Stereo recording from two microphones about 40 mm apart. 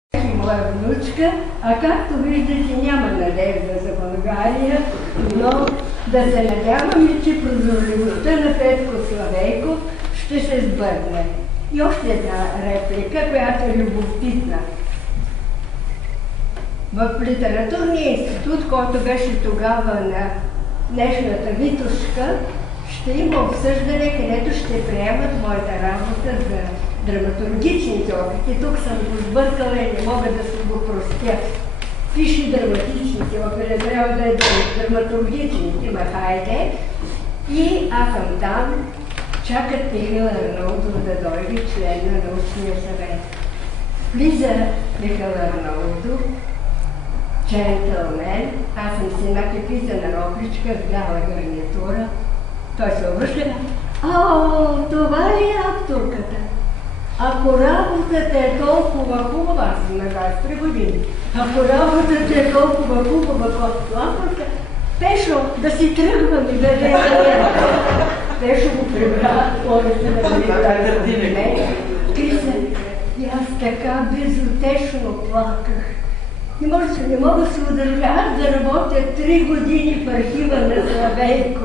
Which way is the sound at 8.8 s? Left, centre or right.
Right.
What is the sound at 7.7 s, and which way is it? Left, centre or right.
Speech, right.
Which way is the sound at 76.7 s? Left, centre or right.
Centre.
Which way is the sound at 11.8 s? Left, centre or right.
Centre.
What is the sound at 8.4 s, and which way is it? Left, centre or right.
A woman's voice, right.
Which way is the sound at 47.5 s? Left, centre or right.
Centre.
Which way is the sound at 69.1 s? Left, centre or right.
Centre.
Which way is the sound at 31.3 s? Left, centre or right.
Right.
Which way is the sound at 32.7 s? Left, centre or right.
Right.